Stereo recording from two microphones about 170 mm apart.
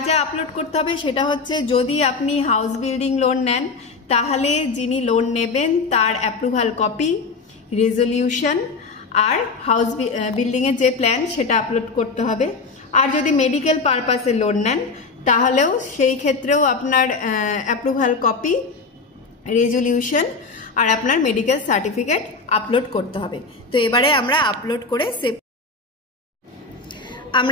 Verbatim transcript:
যা আপলোড করতে হবে সেটা হচ্ছে যদি আপনি হাউস বিল্ডিং লোন নেন তাহলে যিনি লোন নেবেন তার অ্যাপ্রুভাল কপি, রেজলিউশন আর হাউস বিল্ডিংয়ের যে প্ল্যান সেটা আপলোড করতে হবে। আর যদি মেডিকেল পারপাসে লোন নেন তাহলেও সেই ক্ষেত্রেও আপনার অ্যাপ্রুভাল কপি, রেজলিউশন আর আপনার মেডিকেল সার্টিফিকেট আপলোড করতে হবে। তো এবারে আমরা আপলোড করে সেভ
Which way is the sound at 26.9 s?
25° left (ahead or behind).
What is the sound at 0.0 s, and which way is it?
A woman's voice, 40° left (ahead or behind).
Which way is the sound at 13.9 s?
40° left (ahead or behind).